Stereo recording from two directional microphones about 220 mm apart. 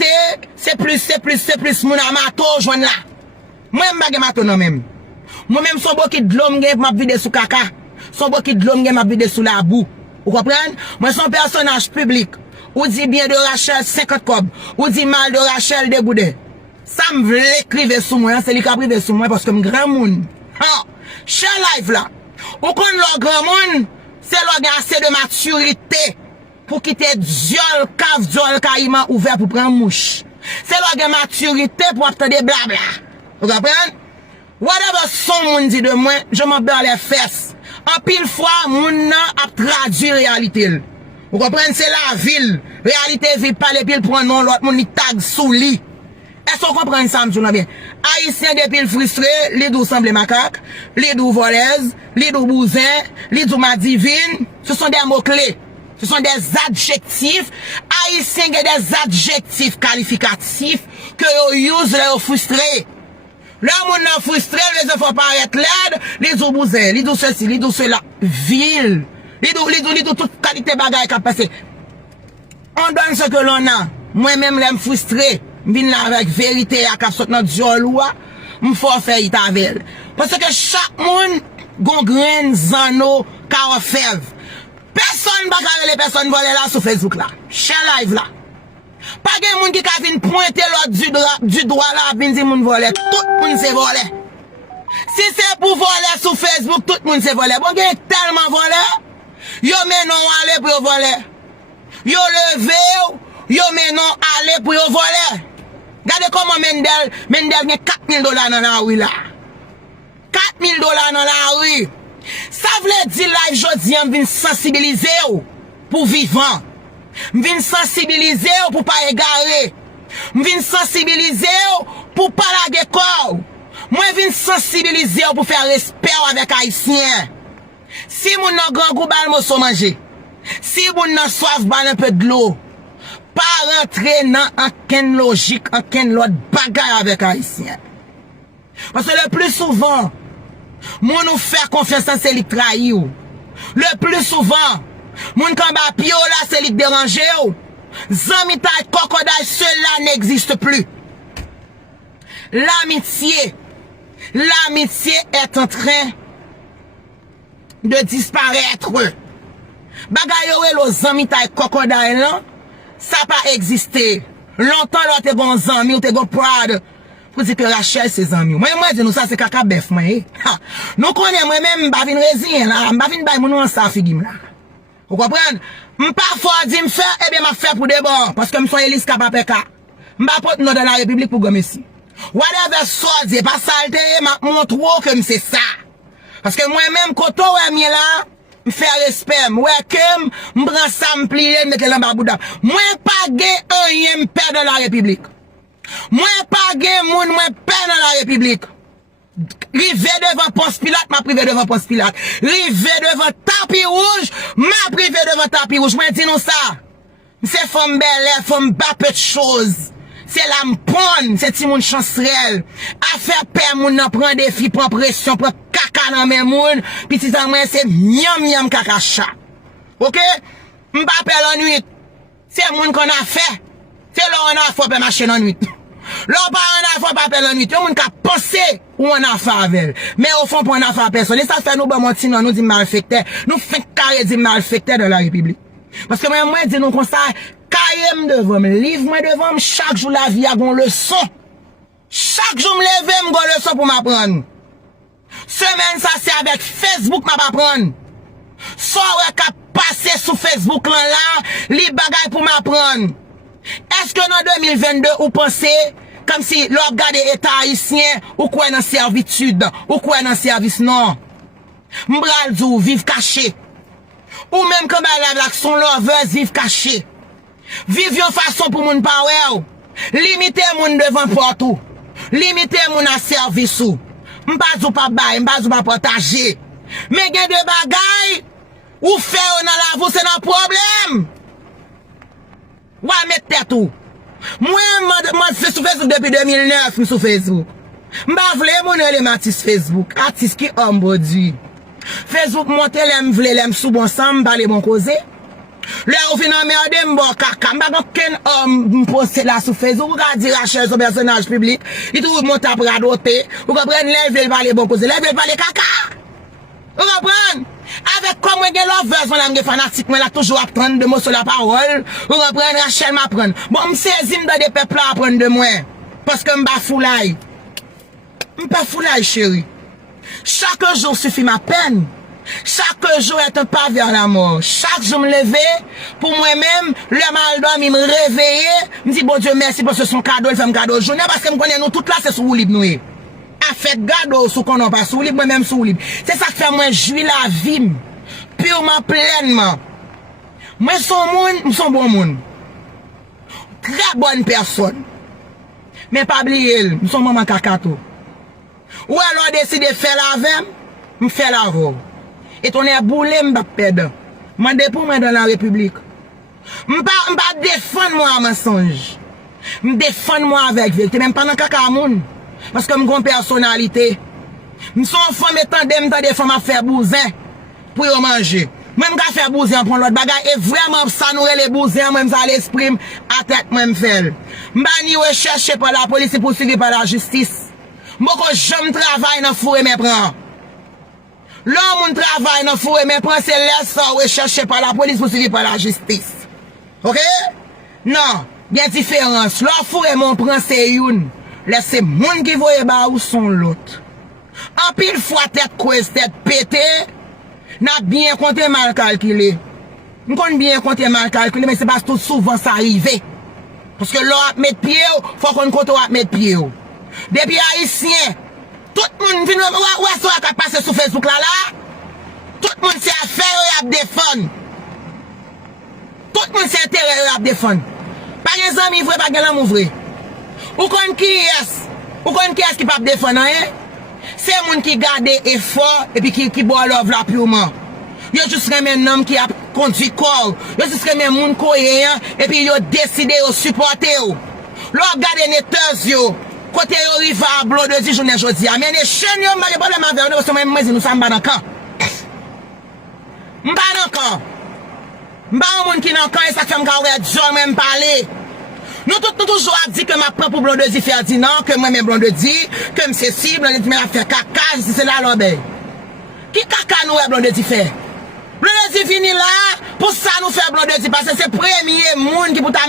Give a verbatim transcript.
c'est plus, c'est plus, c'est plus, mon amato, joine là. Moi, je ne sais pas même. Moi-même, son bokit de l'homme, je m'a vidé sous caca. Son bokit de l'homme, je m'a vidé sous la boue. Vous comprenez? Moi, son personnage public. Ou dit bien de Rachel cinquante cob. Ou dit mal de Rachel de Goudet. Ça me veut écrire sous moi, c'est lui qui a privé sous moi parce que je suis grand monde. Ah, cher life là. Ou quand le grand monde, c'est le gars assez de maturité pour quitter diol, cave, diol, caïman ouvert pour prendre mouche. C'est le gars maturité pour obtenir des blabla. Vous comprenez? Whatever son monde dit de moi, je m'en bats les fesses. En pile fois, mon nom a traduit réalité. Vous comprenez? C'est la ville. Réalité vit pas les piles pour un nom, l'autre monde il tag sous lit. Est-ce qu'on comprend ça, m'sou bien? Haïtien depuis frustré, les dou semble macaque, les dou voleuse, les dou bousin, les dou ma divine, ce sont des mots-clés. Ce sont des adjectifs. Haïtien a des adjectifs qualificatifs que vous use les frustrés. Le monde est frustré, les enfants paraître l'aide, les dou bousin, les dou ceci, les dou cela. Ville. Les dou, les dou, les dou, toute qualité bagaille qui a passé. On donne ce que l'on a. Moi-même, l'aime frustré. Vin là avec vérité à cap dans dioloua, m'fò faire itavel. Parce que chaque monde gon grain zano ka fève. Personne pas les personnes voler là sur Facebook là. Share live là. Pas gen moun qui ka vinn pointer l'autre du droit du droit là vinn di moun voler. Tout moun c'est voler. Si c'est pour voler sur Facebook, tout moun c'est voler. Bon gen tellement voler. Yo menon aller pour voler. Yo levé, yo menon aller pour voler. Regardez comment Mendel, Mendel gagne quatre mille dollars dans la rue là. quatre mille dollars dans la rue. Ça veut dire live jodi on vient sensibiliser pour vivant. Vient sensibiliser pour pas égarer. Vient sensibiliser pour pas laguer corps. Moi vient sensibiliser pour faire respect avec haïtien. Si moun nan grand goût bal mo so manger. Si moun nan soif bal un peu de l'eau. Pas rentrer dans aucune logique, aucune l'autre bagarre avec haïtien. Parce que le plus souvent, moun nous fait confiance en c'est lui trahir. Le plus souvent, moun kan ba pio là c'est lui déranger. Zami ta crocodile, cela n'existe plus. L'amitié, l'amitié est en train de disparaître. Bagay yo lo zami ta crocodile là. Ça n'a pas existé. Longtemps, là, t'es bon zami ou t'es bon prade. Pour dire que Rachel, c'est zami. Moi, moi, dis nous ça, c'est caca bœuf, moi. Nous connaissons, moi-même, m'bavine résine, là. M'bavine baille, mon ça, figim, là. Vous comprenez? M'pas fort dire m'fait, eh bien, m'a fait pour des bons. Parce que m'sois Elise Kapapeka. M'pas pas de nom de la République pour gommer si. Whatever soit dit, pas saleté, m'a montre que c'est ça. Parce que moi-même, quand on est là, m'fait respect, moi que m'prend ça m'plier mettre l'en bouda. Moi pas gay un père de la République. Moi pas gay moun moi père dans la République. Rivé devant Ponce Pilate, m'a privé devant Ponce Pilate. Rivé devant tapis rouge, m'a privé devant tapis rouge. Moi dis nous ça. C'est femme belle, femme pas peu de choses. C'est la m'pon, c'est ti moun chancel. Affaire père moun nan prend défi, prend pression, prend caca dans mes moun, petit en moi c'est miam miam caca chat. OK? M'pa pelle en nuit. C'est moun qu'on a fait. C'est là on a fait marcher en nuit. Là pas on a fait pas pelle en nuit. Yon moun ka penser ou on a fait avec. Mais au fond pour on a fait personne. Et ça fait nous ba menti non nous dit malfecté. Nous fait carré dit malfecté dans la République. Parce que moi moi dis nous comme ça. Kaye devant me, livre moi devant me, chaque jour la vie a une leçon. Chaque jour me lève me go leçon pour m'apprendre. Semaine ça c'est avec Facebook m'a apprendre. Soirée qu'a passé sur Facebook là là, li bagay pour m'apprendre. Est-ce que dans deux mille vingt-deux ou pensez comme si l'on regarde l'état haïtien ou quoi dans servitude ou quoi dans service non. M'bral dou vive caché. Ou même comme la son lovers vive caché. Vive yon façon pour moun pa wè. Limiter moun devant porte ou. Limiter moun à service ou. M'pas ou pas bay, m'pas ou pas partager. Mais gen de bagay ou fait dans la vous c'est un problème. Ou à mettre tête ou. Moi moi c'est sur Facebook depuis deux mille neuf, sur Facebook. M'pa vle moun le Matis Facebook, artiste qui embody. Facebook monte l'aime vle l'aime sous bon sang, parler bon cause. Là ou fin en merde m'bo kaka, m'pa ken homme poster là sur Facebook, ou ka dire Rachel son personnage public, il trouve monte à bradoter, ou ka prendre lève parler bon cause, lève parler kaka. Vous comprenez? Avec comme moi gen lovers, on a fanatique, mais là toujours apprendre de mots sur la parole. Vous comprenez? Rachel m'apprendre. Bon, m'saisi dans des peuples à apprendre de moi. Parce que m'ba foulay. M'pa foulay, chérie. Chaque jour suffit ma peine. Chaque jour est un pas vers la mort. Chaque jour me lever, pour moi-même, le mal dormi me réveiller, me dit bon Dieu merci pour ce son cadeau, il fait un cadeau journée, parce que me connais nous toute là, c'est sous ou libre nous. A fait gado sous qu'on n'a pas sous libre, moi-même sous libre. C'est ça qui fait moi jouir la vie, purement, pleinement. Moi, son monde, je suis bon monde. Très bonne personne. Mais pas oublier, je suis maman kakato. Ou alors décider de faire la veille, je fais la voix. Et on est boulé, je vais perdre. Je suis pour moi dans la République. Je ne vais pas défendre moi un mensonge. Je défends moi avec vérité, même pas dans kakamoun. Parce que je suis une personnalité. Je suis une femme étant des femmes à faire bousin pour manger. Moi, je faire bousin pour l'autre bagage. Et vraiment, ça nous les bousins, même ça l'exprime, à tête, même faire. Je suis recherché par la police pour suivre par la justice. Je me travaille dans le four et me prend. L'homme travaille dans le four et me prend, c'est laisse recherché par la police pour suivre par la justice. Ok? Non, bien différence. Le four et mon prend, c'est une. Laissez moun qui voye ba ou son l'autre. En pile fois tête creuse, tête pété, n'a bien compté mal calculé. Nous connaissons bien compté mal calculé, mais c'est pas tout souvent ça arrive. Parce que l'on met pied, faut qu'on compte à mettre pied. Depuis haïtien, tout le monde vient, ou est-ce qu'on a passé sur Facebook là là? Tout le monde s'est affaire à défendre. Tout le monde s'est intérêt à défendre. Par exemple, il ne faut pas que l'homme ouvre. Ou kon qui est? Ou kon qui est qui peut défendre hein? C'est un monde qui garde effort et puis qui qui boit love la purement. Yo juste un homme qui a conduit corps. Yo juste un monde cohérent et puis yo décidé de supporter. Lo garder netteuse yo. Côté yo riva à blo de dix journée jodi. Mais les chaînes yo pas de problème avec nous parce que même nous sommes dans camp. M'pa dans camp. M'pa un monde qui dans camp et ça fait m'ka John même parler. Nous tout toujours a dit que ma propre pour Blondezi Ferdinand, que moi même Blondezi, que M. Si, Blondezi m'a fait caca, si c'est là l'obé. Qui caca nous est Blondezi fait? Blondezi fini là, pour ça nous fait Blondezi, parce que c'est le premier monde qui peut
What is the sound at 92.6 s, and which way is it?
Speech, 55° right (ahead or behind).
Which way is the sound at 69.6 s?
Centre (ahead or behind).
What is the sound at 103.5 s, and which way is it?
A man's voice, 55° right (ahead or behind).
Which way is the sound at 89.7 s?
Centre (ahead or behind).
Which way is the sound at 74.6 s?
Centre (ahead or behind).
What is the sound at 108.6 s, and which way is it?
Speech, 55° right (ahead or behind).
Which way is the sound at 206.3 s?
Centre (ahead or behind).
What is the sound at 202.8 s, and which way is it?
Music, 55° right (ahead or behind).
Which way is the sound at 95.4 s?
Centre (ahead or behind).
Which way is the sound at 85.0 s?
Centre (ahead or behind).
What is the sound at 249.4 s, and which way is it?
Speech, centre (ahead or behind).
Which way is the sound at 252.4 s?
55° right (ahead or behind).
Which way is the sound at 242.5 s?
Centre (ahead or behind).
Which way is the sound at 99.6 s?
Centre (ahead or behind).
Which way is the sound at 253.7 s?
Centre (ahead or behind).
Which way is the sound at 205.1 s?
50° right (ahead or behind).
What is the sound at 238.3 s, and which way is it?
Music, 50° right (ahead or behind).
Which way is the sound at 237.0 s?
Centre (ahead or behind).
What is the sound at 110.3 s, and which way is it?
Speech, centre (ahead or behind).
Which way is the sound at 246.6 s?
Centre (ahead or behind).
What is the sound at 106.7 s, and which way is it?
Speech, centre (ahead or behind).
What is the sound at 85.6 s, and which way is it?
Music, 60° right (ahead or behind).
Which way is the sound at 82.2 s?
50° right (ahead or behind).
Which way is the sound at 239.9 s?
Centre (ahead or behind).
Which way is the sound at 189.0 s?
Centre (ahead or behind).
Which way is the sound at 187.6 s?
55° right (ahead or behind).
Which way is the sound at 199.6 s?
Centre (ahead or behind).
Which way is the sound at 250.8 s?
55° right (ahead or behind).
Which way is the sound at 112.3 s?
Centre (ahead or behind).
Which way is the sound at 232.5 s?
55° right (ahead or behind).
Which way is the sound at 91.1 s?
60° right (ahead or behind).